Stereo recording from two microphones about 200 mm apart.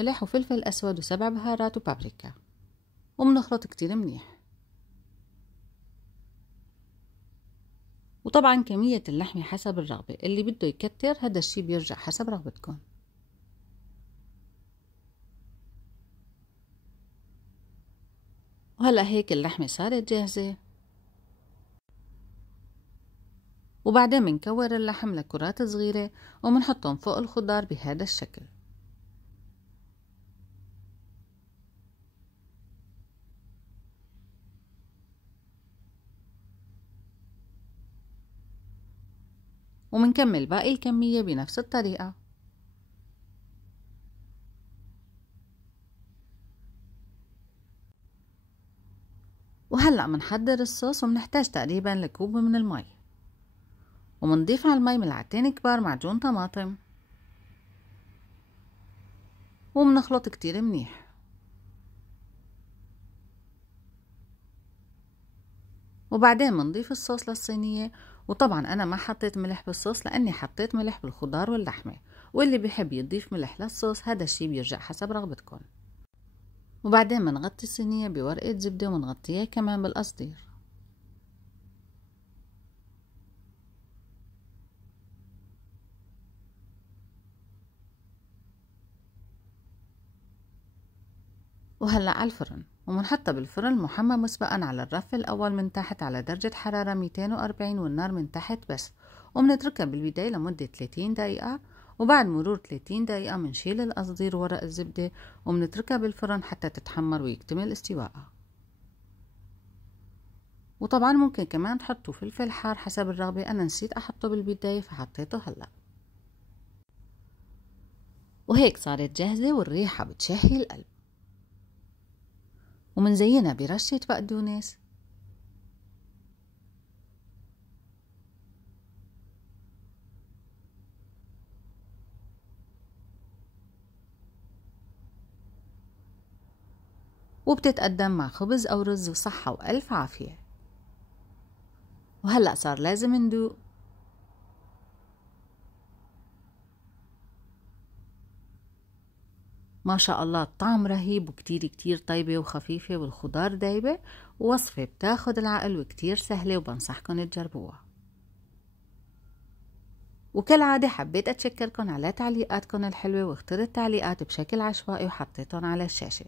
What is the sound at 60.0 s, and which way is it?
Speech, 15° left (ahead or behind).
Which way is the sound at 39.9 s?
15° left (ahead or behind).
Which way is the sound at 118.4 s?
20° left (ahead or behind).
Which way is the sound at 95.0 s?
15° left (ahead or behind).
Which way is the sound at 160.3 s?
15° left (ahead or behind).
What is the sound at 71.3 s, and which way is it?
Speech, 15° left (ahead or behind).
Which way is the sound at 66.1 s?
15° left (ahead or behind).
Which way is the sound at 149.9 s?
10° left (ahead or behind).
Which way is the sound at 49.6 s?
15° left (ahead or behind).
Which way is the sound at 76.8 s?
20° left (ahead or behind).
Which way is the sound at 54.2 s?
20° left (ahead or behind).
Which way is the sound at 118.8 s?
25° left (ahead or behind).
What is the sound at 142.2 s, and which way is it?
Speech, 20° left (ahead or behind).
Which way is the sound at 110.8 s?
15° left (ahead or behind).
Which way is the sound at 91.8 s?
20° left (ahead or behind).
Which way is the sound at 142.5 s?
15° left (ahead or behind).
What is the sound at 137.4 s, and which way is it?
Speech, 15° left (ahead or behind).